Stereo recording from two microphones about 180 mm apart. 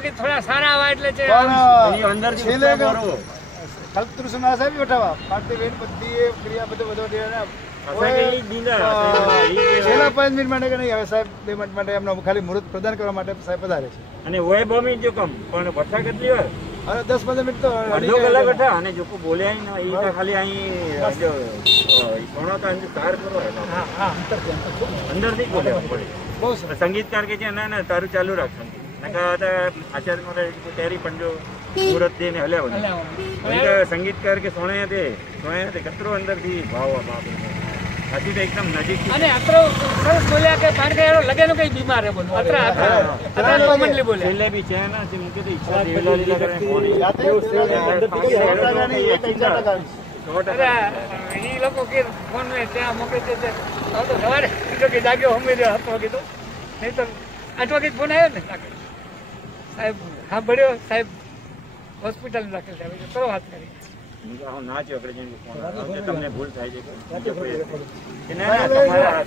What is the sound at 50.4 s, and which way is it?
Speech, 5° right (ahead or behind).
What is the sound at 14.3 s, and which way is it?
A man's voice, 25° right (ahead or behind).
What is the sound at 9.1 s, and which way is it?
Speech, 35° left (ahead or behind).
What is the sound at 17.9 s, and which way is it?
A man's voice, 25° right (ahead or behind).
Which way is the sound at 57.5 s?
5° right (ahead or behind).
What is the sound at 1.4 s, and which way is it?
Speech, 20° left (ahead or behind).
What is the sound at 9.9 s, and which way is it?
Speech, 10° left (ahead or behind).